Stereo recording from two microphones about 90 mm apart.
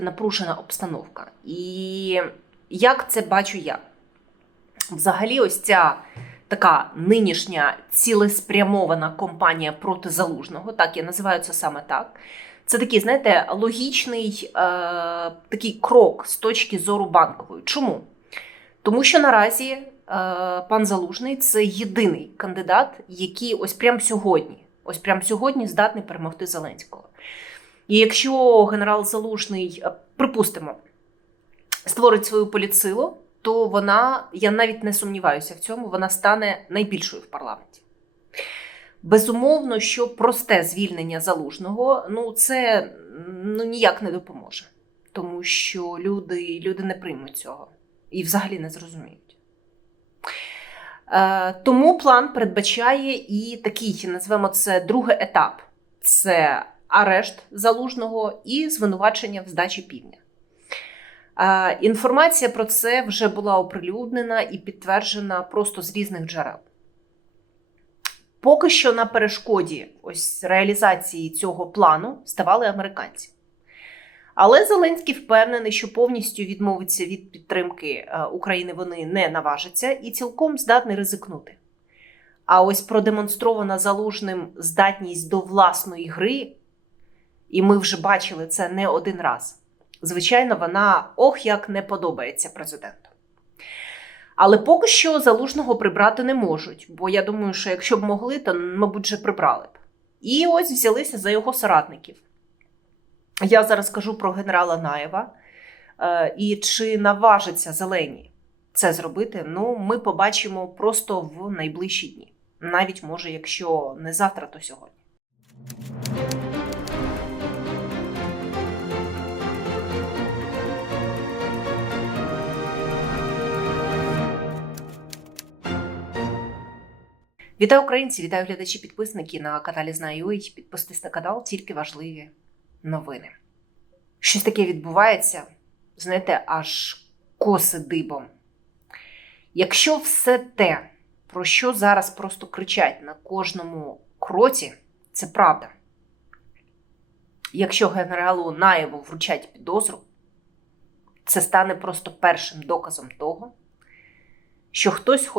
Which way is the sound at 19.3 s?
Centre (ahead or behind).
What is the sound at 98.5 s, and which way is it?
Speech, 20° right (ahead or behind).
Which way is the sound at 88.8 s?
Centre (ahead or behind).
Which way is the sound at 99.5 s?
Centre (ahead or behind).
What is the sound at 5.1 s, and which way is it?
A woman's voice, 10° right (ahead or behind).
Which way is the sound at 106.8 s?
25° right (ahead or behind).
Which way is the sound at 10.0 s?
Centre (ahead or behind).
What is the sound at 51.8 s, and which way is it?
Speech, centre (ahead or behind).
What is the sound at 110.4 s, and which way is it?
Speech, 30° right (ahead or behind).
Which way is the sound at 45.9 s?
10° right (ahead or behind).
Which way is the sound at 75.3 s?
Centre (ahead or behind).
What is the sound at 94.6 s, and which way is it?
Speech, 35° right (ahead or behind).